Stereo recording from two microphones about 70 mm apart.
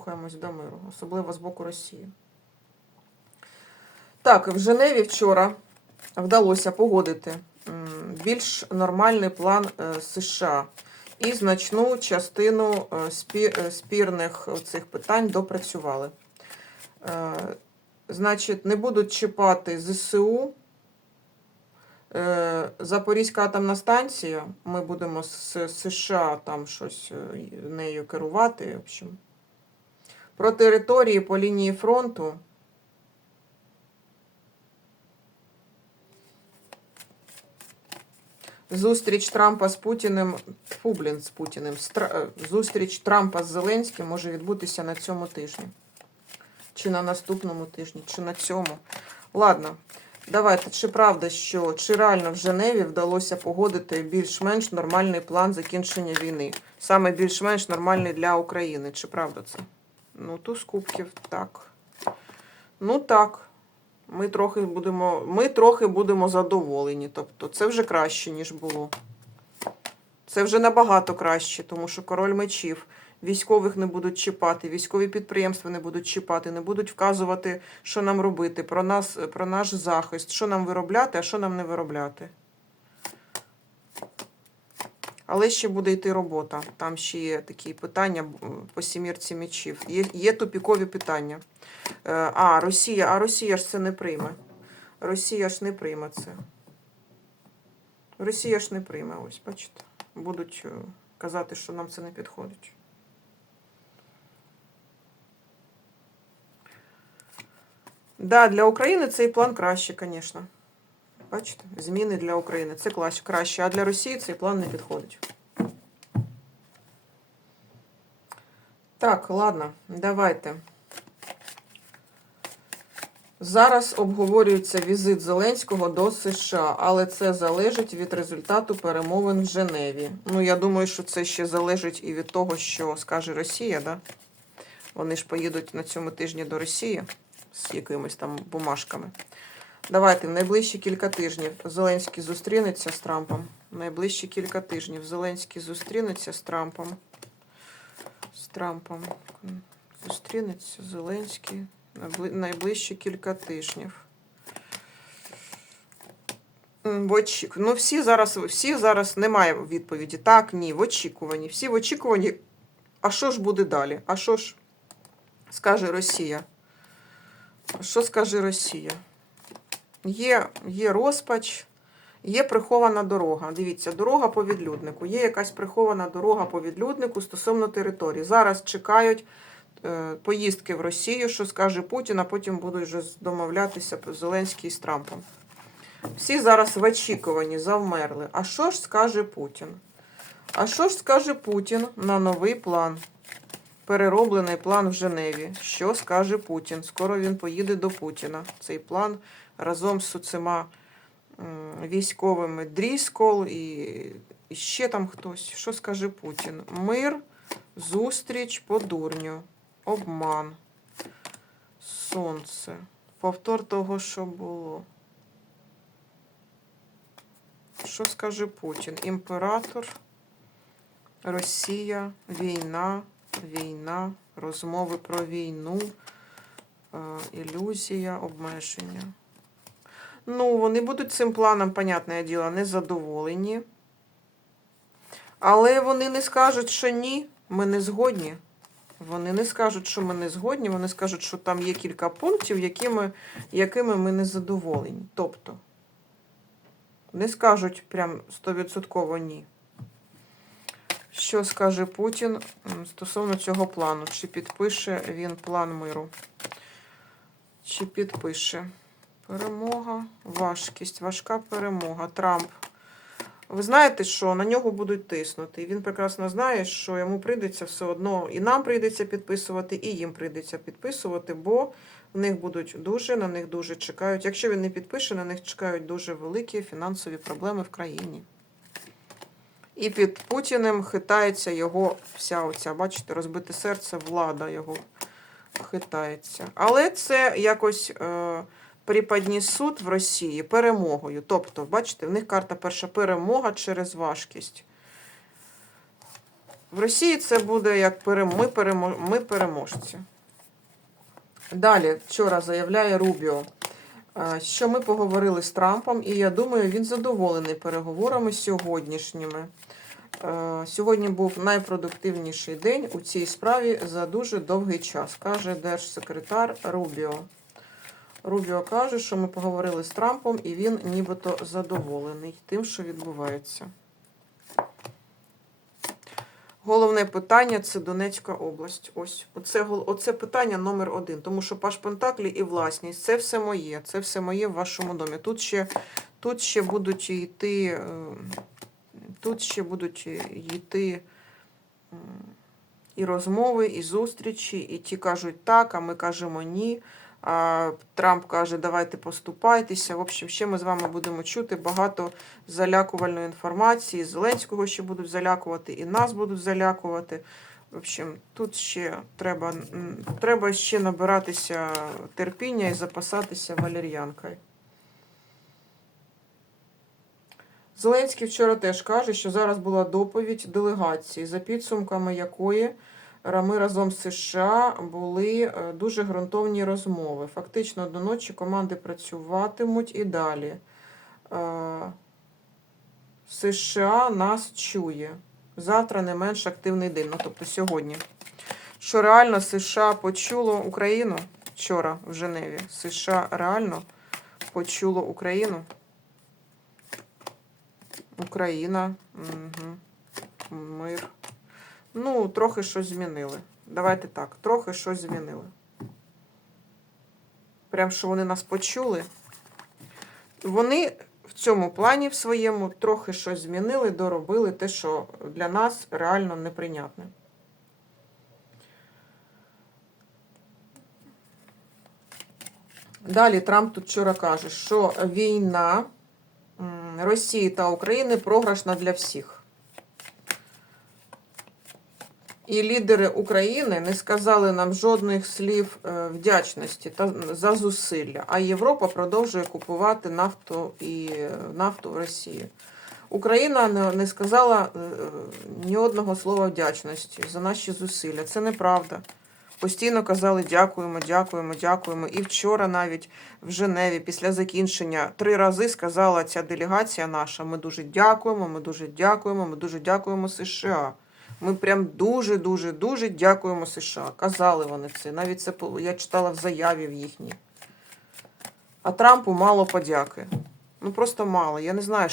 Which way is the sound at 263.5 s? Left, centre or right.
Centre.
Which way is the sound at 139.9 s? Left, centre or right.
Right.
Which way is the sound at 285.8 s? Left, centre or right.
Centre.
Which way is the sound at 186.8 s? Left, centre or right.
Right.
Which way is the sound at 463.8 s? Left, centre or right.
Right.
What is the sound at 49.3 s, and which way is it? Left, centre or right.
Speech, right.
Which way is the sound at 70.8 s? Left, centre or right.
Centre.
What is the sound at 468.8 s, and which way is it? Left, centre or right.
Speech, right.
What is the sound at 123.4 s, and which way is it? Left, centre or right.
Speech, right.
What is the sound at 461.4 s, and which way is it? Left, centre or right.
A man's voice, centre.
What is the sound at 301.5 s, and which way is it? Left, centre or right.
Speech, right.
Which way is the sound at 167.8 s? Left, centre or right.
Centre.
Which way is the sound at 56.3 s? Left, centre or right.
Right.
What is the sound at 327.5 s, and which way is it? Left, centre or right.
Speech, centre.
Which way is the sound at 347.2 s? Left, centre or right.
Centre.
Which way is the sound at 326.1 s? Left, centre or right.
Centre.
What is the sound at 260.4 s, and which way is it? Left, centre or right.
Speech, centre.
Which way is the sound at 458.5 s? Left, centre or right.
Centre.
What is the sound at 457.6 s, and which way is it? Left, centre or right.
Speech, left.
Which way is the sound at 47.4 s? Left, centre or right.
Right.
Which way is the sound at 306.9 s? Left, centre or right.
Right.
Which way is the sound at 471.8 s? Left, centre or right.
Centre.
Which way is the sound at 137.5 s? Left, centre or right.
Centre.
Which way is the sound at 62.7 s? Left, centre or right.
Centre.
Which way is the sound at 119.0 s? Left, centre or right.
Right.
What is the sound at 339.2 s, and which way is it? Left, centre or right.
Speech, centre.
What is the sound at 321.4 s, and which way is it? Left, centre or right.
Speech, right.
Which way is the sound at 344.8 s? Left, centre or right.
Centre.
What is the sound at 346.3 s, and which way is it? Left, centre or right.
Speech, centre.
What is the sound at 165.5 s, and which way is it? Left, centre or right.
Speech, centre.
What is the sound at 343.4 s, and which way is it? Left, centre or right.
Speech, centre.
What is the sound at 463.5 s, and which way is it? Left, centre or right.
Speech, right.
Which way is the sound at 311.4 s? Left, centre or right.
Right.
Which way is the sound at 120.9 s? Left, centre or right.
Left.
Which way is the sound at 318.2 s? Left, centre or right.
Right.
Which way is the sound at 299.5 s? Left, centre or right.
Right.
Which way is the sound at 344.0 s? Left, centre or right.
Right.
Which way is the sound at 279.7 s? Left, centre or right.
Centre.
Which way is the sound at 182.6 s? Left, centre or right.
Right.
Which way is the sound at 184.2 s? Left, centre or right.
Centre.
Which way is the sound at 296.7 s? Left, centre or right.
Centre.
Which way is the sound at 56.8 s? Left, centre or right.
Centre.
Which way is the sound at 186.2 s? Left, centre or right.
Right.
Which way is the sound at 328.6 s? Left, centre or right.
Centre.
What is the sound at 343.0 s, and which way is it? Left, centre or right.
Speech, right.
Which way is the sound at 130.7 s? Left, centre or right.
Centre.